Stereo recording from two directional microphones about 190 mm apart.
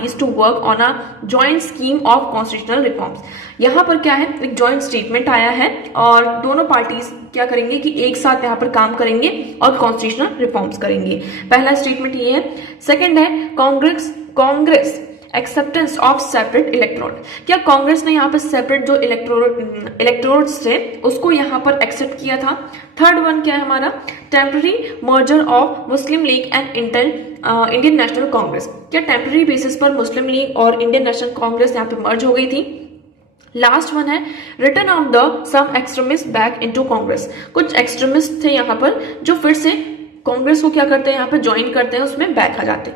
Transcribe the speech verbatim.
is to work on a joint scheme of constitutional reforms। यहाँ पर क्या है, एक जॉइंट स्टेटमेंट आया है और दोनों पार्टीज क्या करेंगे कि एक साथ यहाँ पर काम करेंगे और कॉन्स्टिट्यूशनल रिफॉर्म्स करेंगे। पहला स्टेटमेंट ये है। सेकंड है Congress Congress acceptance of separate electrode. क्या कांग्रेस ने यहाँ पर सेपरेट जो इलेक्ट्रोड इलेक्ट्रोड्स थे उसको यहाँ पर एक्सेप्ट किया था। थर्ड वन क्या है हमारा, temporary merger of Muslim league and Indian national Congress. क्या टेम्पररी बेसिस पर मुस्लिम लीग और इंडियन नेशनल कांग्रेस यहाँ पे मर्ज हो गई थी। लास्ट वन है return of the some extremist back into Congress. कुछ एक्सट्रीमिस्ट थे यहाँ पर जो फिर से कांग्रेस को क्या करते हैं, यहाँ पर ज्वाइन करते हैं, उसमें बैक आ जाते हैं।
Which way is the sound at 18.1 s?
15° left (ahead or behind).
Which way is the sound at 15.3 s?
20° left (ahead or behind).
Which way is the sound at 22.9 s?
20° left (ahead or behind).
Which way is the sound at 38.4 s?
20° left (ahead or behind).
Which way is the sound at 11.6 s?
20° left (ahead or behind).